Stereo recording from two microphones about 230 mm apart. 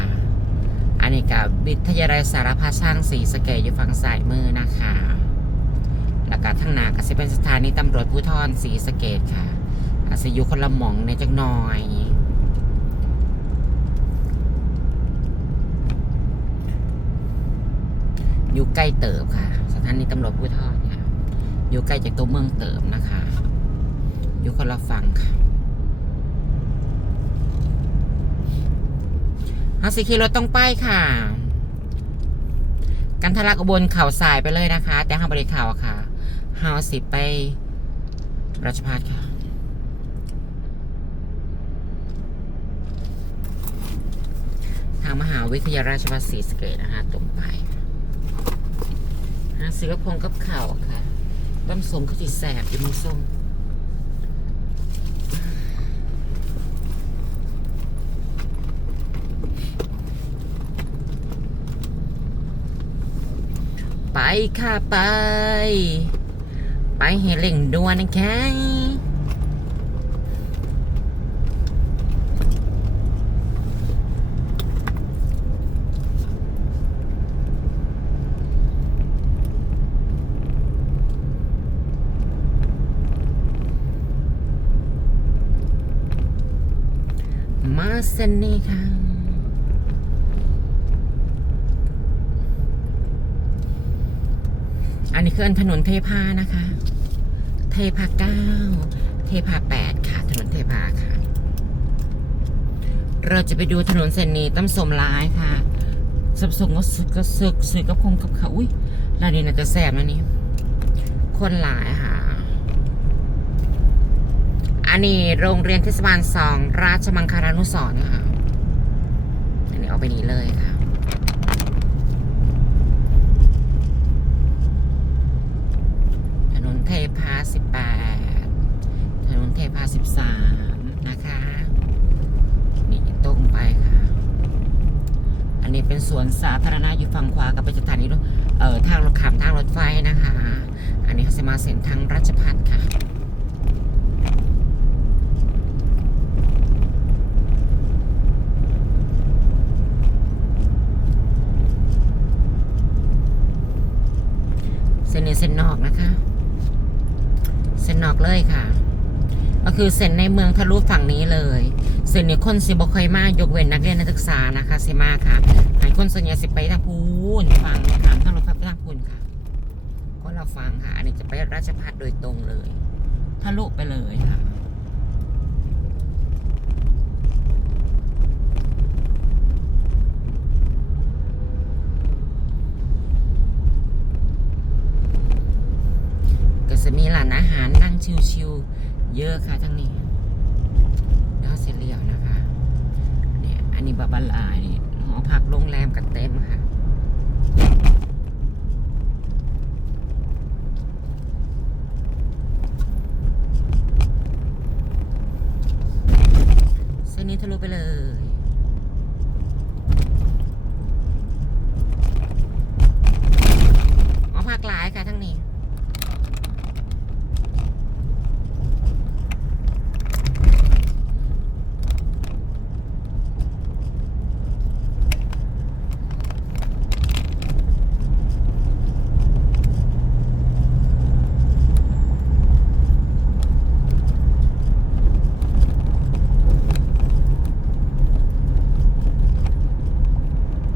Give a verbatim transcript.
อันนี้กับวิทยาลัยสารพัดช่างศรีสะเกษอยู่ฝั่งซ้ายมือนะคะแล้วก็ทั้งหน้าก็จะเป็นสถานีตำรวจภูธรศรีสะเกษค่ะอาจจะอยู่คนละหม่องในจักหน่อยอยู่ใกล้เติบค่ะสถานีตำรวจภูธรค่ะอยู่ใกล้จากตัวเมืองเติบนะคะอยู่คนละฝั่งค่ะเอาสิขี่รถตรงไปค่ะกันทะลักอุบลเข่าสายไปเลยนะคะแต่ห้างบริข่าวค่ะห้าสิบไปราชภัฏค่ะทางมหาวิทยาลัยราชภัฏศรีสะเกษนะคะตรงไปหาซื้อกระพงกับข่าวค่ะต้มสมข้าวจีแสบอยู่มือส้มไปค่ะไปไปให้เร่งด่วนนะคะมาเส้นนี้ค่ะอันนี้คือถนนเทพานะคะเทพาเก้าเทพาแปดค่ะถนนเทพาค่ะเราจะไปดูถนนเส้นนี้ต้มสมลายค่ะสับสนก็สึกก็สึกสึกกับคงกับเขาอุ้ยร้านนี้น่าจะแซ่บนะนี่คนหลายค่ะอันนี้โรงเรียนเทศบาลสองราชมังคลานุสรณ์ค่ะอันนี้เอาไปนี้เลยค่ะถนนเทพาสิบแปดถนนเทพาสิบสามนะคะนี่ตรงไปค่ะอันนี้เป็นสวนสาธารณะอยู่ฝั่งขวากับเป็นสถานีรถเอ่อทางรถขามทางรถไฟนะคะอันนี้เขาจะมาเส้นทางราชภัฏค่ะเส้นนี้เส้นนอกนะคะเส้นนอกเลยค่ะก็คือเส้นในเมืองทะลุฝั่งนี้เลยเส้นนี้คนสิบ่ค่อยมากยกเว้นนักเรียนนักศึกษานะคะสิมาค่ะหายคนส่วนใหญ่สิไปทางพูนฝั่งทางทางรถไฟไปทางพูนค่ะก็เราฟังค่ะอันนี้จะไปราชภัฏโดยตรงเลยทะลุไปเลยค่ะจะมีร้านอาหารนั่งชิวๆเยอะค่ะทั้งนี้แล้วเสร็จแล้วนะคะเนี่ยอันนี้บาบาลานี่หอพักโรงแรมกันเต็มค่ะเส้นนี้ทะลุไปเลยหอพักหลายค่ะทั้งนี้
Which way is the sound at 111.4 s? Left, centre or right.
Centre.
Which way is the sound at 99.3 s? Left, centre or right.
Right.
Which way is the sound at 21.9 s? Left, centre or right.
Centre.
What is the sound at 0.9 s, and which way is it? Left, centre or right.
Vehicle, centre.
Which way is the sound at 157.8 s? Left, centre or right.
Centre.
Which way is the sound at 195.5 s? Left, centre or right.
Centre.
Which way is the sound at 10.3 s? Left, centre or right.
Centre.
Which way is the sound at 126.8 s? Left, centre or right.
Centre.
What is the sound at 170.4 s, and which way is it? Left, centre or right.
Speech, centre.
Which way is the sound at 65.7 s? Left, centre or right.
Centre.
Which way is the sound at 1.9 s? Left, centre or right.
Centre.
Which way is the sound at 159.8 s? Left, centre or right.
Centre.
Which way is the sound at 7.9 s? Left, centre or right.
Centre.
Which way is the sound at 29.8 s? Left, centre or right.
Centre.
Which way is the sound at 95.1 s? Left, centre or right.
Centre.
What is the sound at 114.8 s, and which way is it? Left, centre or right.
A woman's voice, centre.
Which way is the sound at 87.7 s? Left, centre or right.
Centre.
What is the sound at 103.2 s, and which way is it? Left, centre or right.
Speech, right.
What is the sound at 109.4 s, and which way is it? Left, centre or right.
A woman's voice, centre.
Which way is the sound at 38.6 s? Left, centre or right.
Centre.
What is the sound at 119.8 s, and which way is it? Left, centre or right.
A woman's voice, centre.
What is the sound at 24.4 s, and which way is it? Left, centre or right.
A woman's voice, centre.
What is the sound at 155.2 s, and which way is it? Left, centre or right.
Speech, centre.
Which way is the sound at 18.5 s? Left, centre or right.
Centre.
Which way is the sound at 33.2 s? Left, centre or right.
Centre.